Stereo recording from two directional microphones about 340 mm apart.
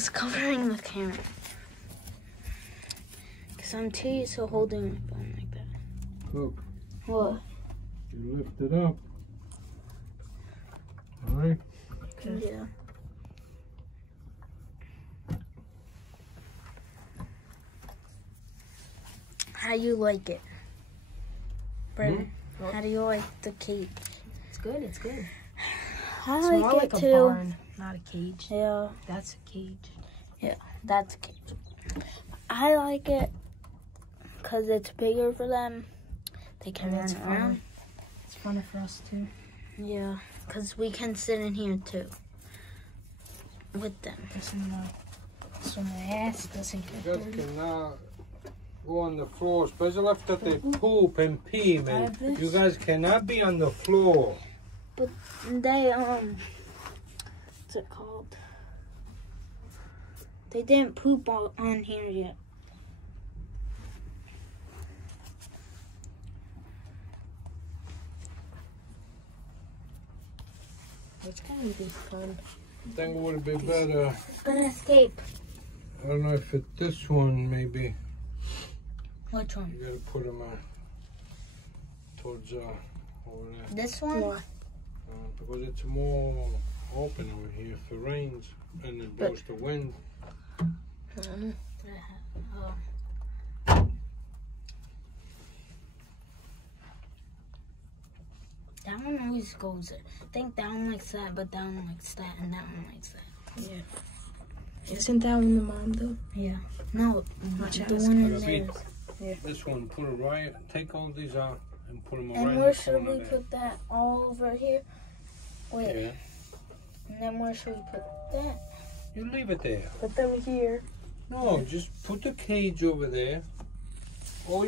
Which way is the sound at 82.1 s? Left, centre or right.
Left.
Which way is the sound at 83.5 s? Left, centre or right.
Left.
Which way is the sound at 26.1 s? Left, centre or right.
Centre.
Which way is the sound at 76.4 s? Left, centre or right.
Left.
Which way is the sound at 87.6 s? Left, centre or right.
Left.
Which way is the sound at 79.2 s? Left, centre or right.
Left.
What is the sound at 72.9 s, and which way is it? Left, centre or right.
Speech, centre.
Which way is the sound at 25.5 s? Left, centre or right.
Left.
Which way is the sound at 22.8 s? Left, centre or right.
Centre.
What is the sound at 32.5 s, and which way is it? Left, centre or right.
A woman's voice, centre.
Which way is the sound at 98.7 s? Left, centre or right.
Left.